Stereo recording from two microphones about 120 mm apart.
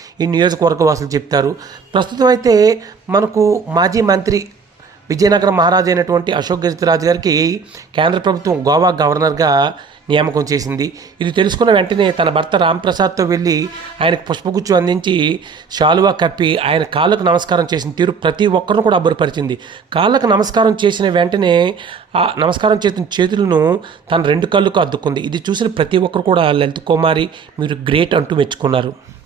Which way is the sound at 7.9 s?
40° right (ahead or behind).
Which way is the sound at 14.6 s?
35° right (ahead or behind).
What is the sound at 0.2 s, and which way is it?
Speech, 35° right (ahead or behind).